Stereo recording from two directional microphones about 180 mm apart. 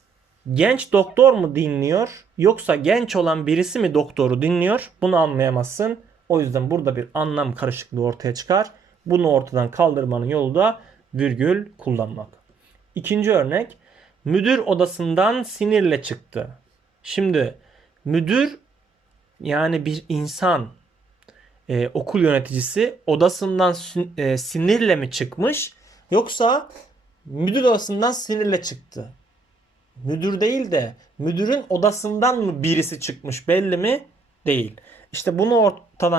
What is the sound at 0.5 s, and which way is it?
Speech, 5° right (ahead or behind).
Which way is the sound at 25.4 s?
15° left (ahead or behind).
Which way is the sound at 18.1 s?
Centre (ahead or behind).